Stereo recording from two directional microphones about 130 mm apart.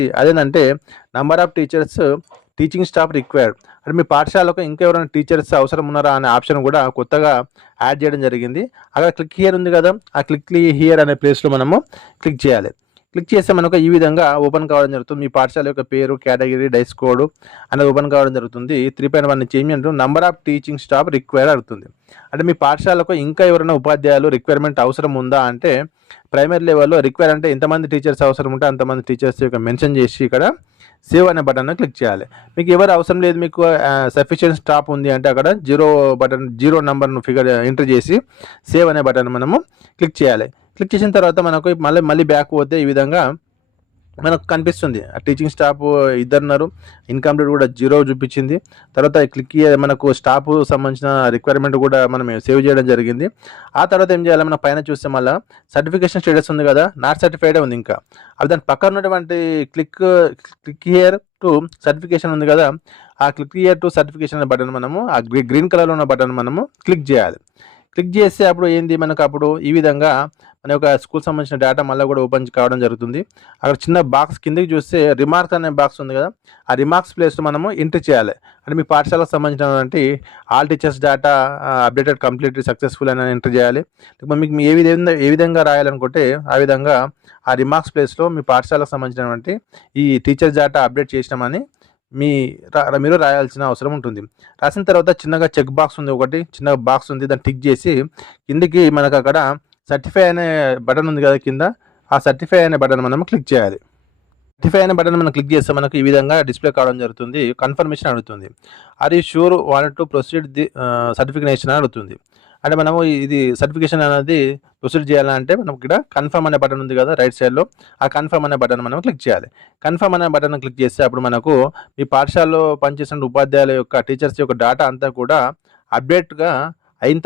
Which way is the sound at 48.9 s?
30° left (ahead or behind).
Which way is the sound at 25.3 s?
45° left (ahead or behind).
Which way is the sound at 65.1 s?
45° left (ahead or behind).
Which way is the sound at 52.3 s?
40° left (ahead or behind).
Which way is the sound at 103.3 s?
35° left (ahead or behind).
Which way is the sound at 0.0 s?
35° left (ahead or behind).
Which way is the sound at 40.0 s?
40° left (ahead or behind).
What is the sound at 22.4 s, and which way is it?
Speech, 40° left (ahead or behind).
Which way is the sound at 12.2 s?
45° left (ahead or behind).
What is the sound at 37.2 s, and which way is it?
Speech, 45° left (ahead or behind).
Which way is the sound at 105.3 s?
45° left (ahead or behind).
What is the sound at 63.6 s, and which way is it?
Speech, 45° left (ahead or behind).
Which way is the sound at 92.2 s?
40° left (ahead or behind).